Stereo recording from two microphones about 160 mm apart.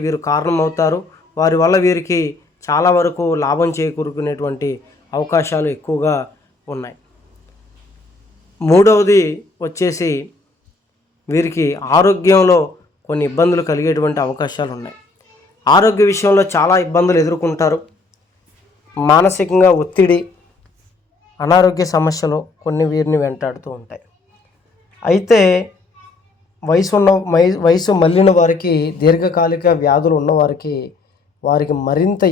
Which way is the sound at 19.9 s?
30° left (ahead or behind).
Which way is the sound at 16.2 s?
15° left (ahead or behind).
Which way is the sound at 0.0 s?
20° left (ahead or behind).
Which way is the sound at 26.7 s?
20° left (ahead or behind).